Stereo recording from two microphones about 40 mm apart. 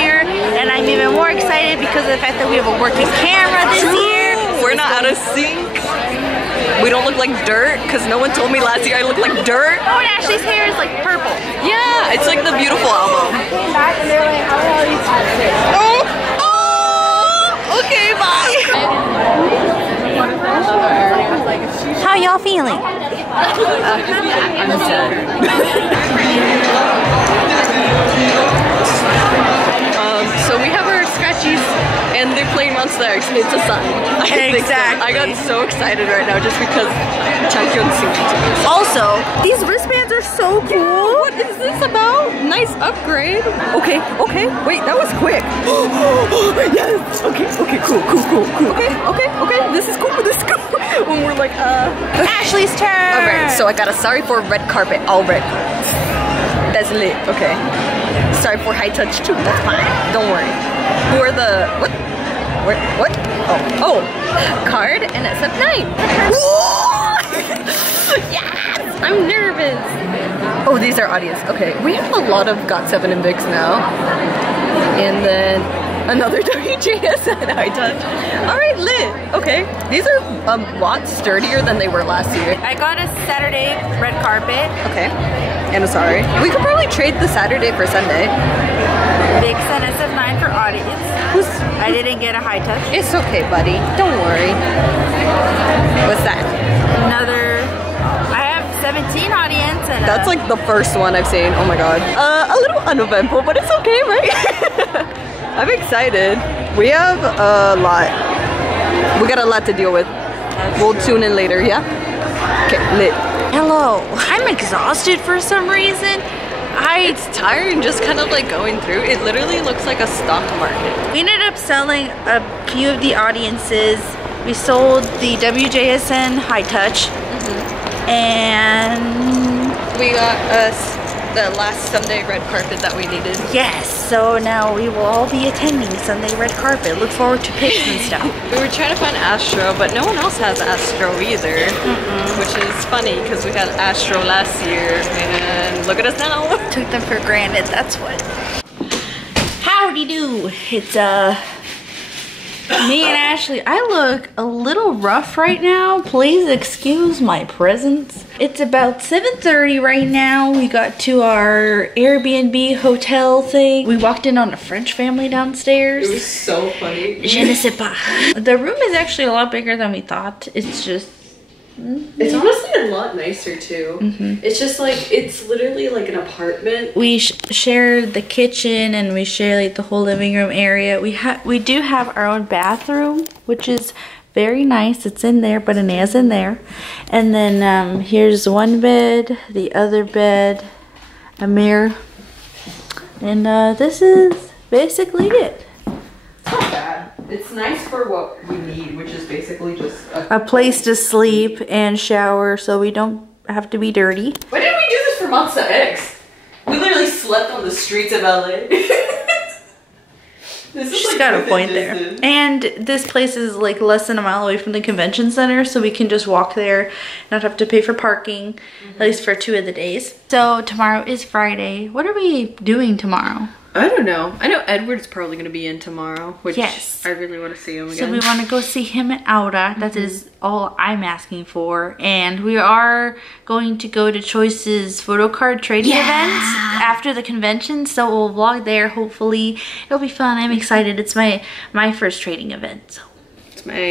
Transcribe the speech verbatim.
year, and I'm even more excited because of the fact that we have a working camera this year. We're not out of sync. We don't look like dirt because no one told me last year I looked like dirt. Oh, and Ashley's hair is like purple. Yeah, it's like the Beautiful album. Came back and they're like, how the hell are you today? Oh, oh, okay, bye. How y'all feeling? Uh, I'm sad. um, so we have our scratchies and they're playing Monster X. It's a sign. I exactly. So. I got so excited right now just because Chakyun's singing to me. Also, these wristbands are so cool. Yeah, what is this about? Nice upgrade. Okay, okay. Wait, that was quick. Yes. Okay, okay, cool, cool, cool, cool. Okay, okay, okay. This is cool. This is cool. When we're like, uh. Ashley's turn. Alright, so I got a sorry for red carpet. All red. That's lit. Okay. Sorry for high touch too. That's fine. Don't worry. Who are the what? What? What? Oh, oh, card and S F nine. Yes! I'm nervous. Oh, these are audience. Okay, we have a lot of got seven and Vicks now, and then another W J S and high touch. All right, lit. Okay, these are a lot sturdier than they were last year. I got a Saturday red carpet. Okay, and a sorry. We could probably trade the Saturday for Sunday. Vicks and S F nine for audience. Who's, I didn't get a high touch. It's okay, buddy. Don't worry. What's that? Another. I have seventeen audience and. That's a, like the first one I've seen. Oh my god. Uh, a little uneventful, but it's okay, right? I'm excited. We have a lot. We got a lot to deal with. We'll tune in later. Yeah. Okay. Lit. Hello. I'm exhausted for some reason. I, it's tiring just kind of like going through. It literally looks like a stock market. We ended up selling a few of the audiences. We sold the W J S N high touch. Mm-hmm. And we got us the last Sunday red carpet that we needed. Yes, so now we will all be attending Sunday red carpet. Look forward to pics and stuff. We were trying to find Astro, but no one else has Astro either. Mm-mm. Which is funny because we had Astro last year and look at us now. Took them for granted, that's what. Howdy do. It's uh me and Ashley. I look a little rough right now. Please excuse my presence. It's about seven thirty right now. We got to our Airbnb hotel thing. We walked in on a French family downstairs. It was so funny. Je ne sais pas. The room is actually a lot bigger than we thought. It's just It's honestly a lot nicer too. Mm-hmm. It's just like, it's literally like an apartment. We sh share the kitchen and we share like the whole living room area. We have we do have our own bathroom, which is very nice. It's in there, but Anaya's in there. And then um, here's one bed, the other bed, a mirror, and uh, this is basically it. It's not bad. It's nice for what we need, which is basically just a, a place to sleep and shower so we don't have to be dirty. Why didn't we do this for Monster X? We literally slept on the streets of L A. This She's like got a point there. And this place is like less than a mile away from the convention center, so we can just walk there, not have to pay for parking, mm-hmm. at least for two of the days. So tomorrow is Friday. What are we doing tomorrow? I don't know. I know Edward's probably going to be in tomorrow, which yes. I really want to see him again. So we want to go see him at Aura. That mm-hmm. is all I'm asking for. And we are going to go to Choice's photo card trading yeah. event after the convention. So we'll vlog there, hopefully. It'll be fun. I'm excited. It's my, my first trading event. So. It's my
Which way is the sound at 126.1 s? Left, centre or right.
Centre.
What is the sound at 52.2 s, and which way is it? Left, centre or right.
Music, centre.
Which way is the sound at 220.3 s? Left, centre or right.
Centre.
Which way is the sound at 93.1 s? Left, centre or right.
Centre.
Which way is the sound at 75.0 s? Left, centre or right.
Right.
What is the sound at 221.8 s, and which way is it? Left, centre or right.
Speech, centre.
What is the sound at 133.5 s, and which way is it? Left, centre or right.
A woman's voice, centre.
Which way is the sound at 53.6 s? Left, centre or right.
Centre.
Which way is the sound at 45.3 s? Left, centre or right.
Right.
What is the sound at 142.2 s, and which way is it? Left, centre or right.
Speech, centre.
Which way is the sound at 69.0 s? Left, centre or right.
Right.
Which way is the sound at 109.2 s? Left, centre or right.
Centre.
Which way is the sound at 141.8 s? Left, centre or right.
Centre.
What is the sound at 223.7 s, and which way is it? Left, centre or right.
Speech, centre.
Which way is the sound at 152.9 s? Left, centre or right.
Centre.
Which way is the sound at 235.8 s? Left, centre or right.
Centre.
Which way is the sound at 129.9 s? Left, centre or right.
Centre.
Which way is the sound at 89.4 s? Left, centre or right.
Left.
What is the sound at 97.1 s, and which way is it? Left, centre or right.
Music, left.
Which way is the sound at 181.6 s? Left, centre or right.
Left.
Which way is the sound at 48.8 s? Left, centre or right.
Right.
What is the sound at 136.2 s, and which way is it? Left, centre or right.
Speech, left.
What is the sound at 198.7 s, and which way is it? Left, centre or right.
A woman's voice, centre.